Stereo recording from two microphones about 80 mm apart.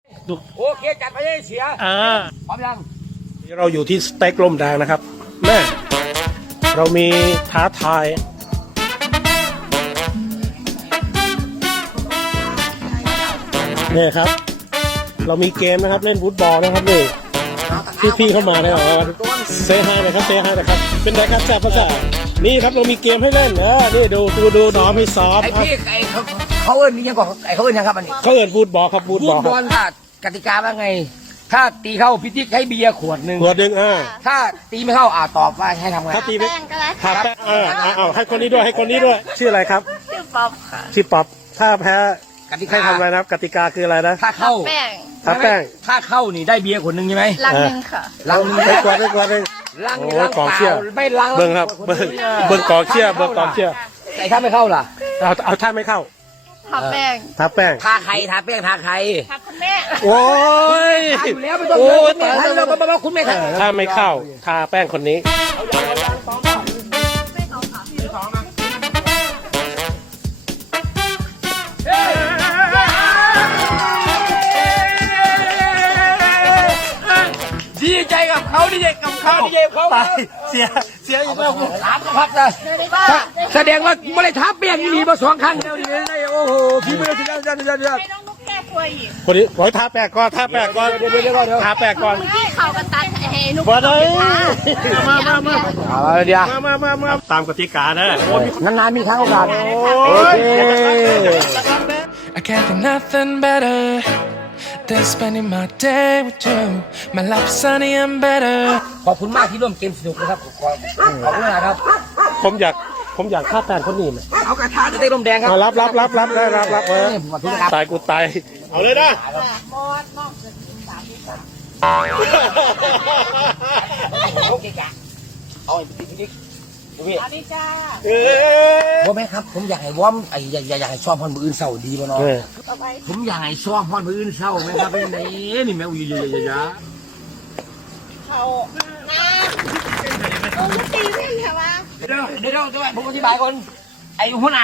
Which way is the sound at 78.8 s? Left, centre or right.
Centre.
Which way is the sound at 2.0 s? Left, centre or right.
Centre.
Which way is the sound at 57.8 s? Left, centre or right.
Centre.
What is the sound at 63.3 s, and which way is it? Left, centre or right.
Speech, centre.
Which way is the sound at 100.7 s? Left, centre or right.
Right.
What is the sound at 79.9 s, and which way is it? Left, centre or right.
A man's voice, left.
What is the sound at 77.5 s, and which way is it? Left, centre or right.
Music, centre.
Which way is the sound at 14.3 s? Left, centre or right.
Centre.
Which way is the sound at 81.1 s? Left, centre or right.
Left.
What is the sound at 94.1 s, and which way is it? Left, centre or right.
Speech, left.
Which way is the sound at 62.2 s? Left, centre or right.
Right.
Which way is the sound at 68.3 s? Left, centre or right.
Centre.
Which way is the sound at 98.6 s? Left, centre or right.
Right.